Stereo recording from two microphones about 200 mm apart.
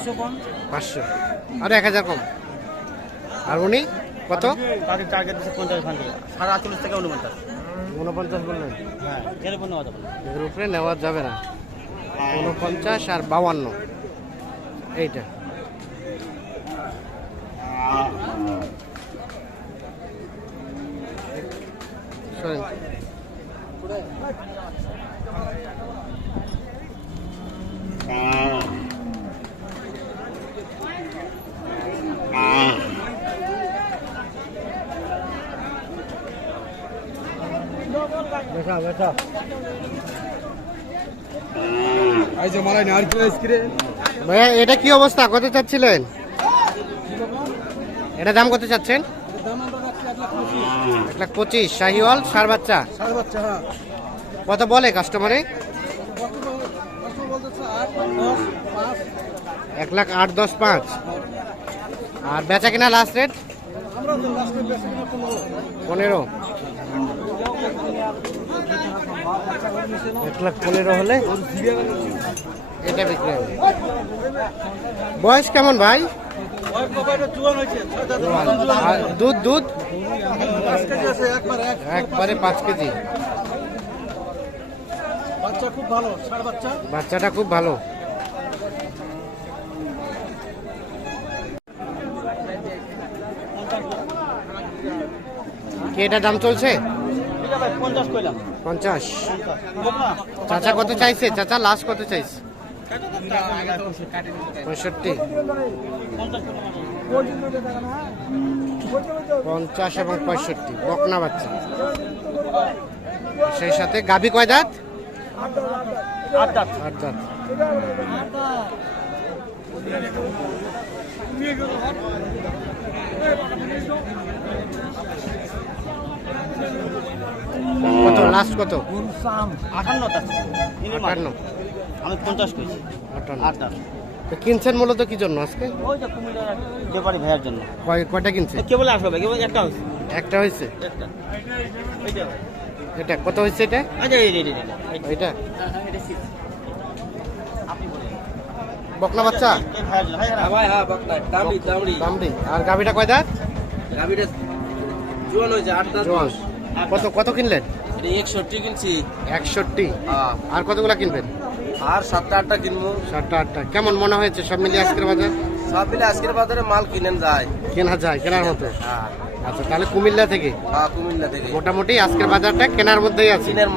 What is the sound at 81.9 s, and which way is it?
Speech, centre (ahead or behind).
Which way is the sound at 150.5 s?
30° right (ahead or behind).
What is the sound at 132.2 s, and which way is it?
Speech, 30° left (ahead or behind).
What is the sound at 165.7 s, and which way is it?
Speech, 15° right (ahead or behind).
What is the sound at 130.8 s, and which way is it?
Speech, 10° left (ahead or behind).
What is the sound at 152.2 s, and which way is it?
A man's voice, centre (ahead or behind).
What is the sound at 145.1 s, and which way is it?
Speech, 5° left (ahead or behind).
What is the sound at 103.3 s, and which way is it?
Speech, 50° left (ahead or behind).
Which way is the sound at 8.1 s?
10° right (ahead or behind).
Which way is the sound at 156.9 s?
15° right (ahead or behind).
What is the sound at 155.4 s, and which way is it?
Speech, 55° right (ahead or behind).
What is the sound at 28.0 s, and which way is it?
Cattle, 40° left (ahead or behind).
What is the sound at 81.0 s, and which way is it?
Speech, 15° right (ahead or behind).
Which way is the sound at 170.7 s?
15° right (ahead or behind).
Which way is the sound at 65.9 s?
5° right (ahead or behind).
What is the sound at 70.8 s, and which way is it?
Speech, 15° right (ahead or behind).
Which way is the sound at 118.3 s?
25° right (ahead or behind).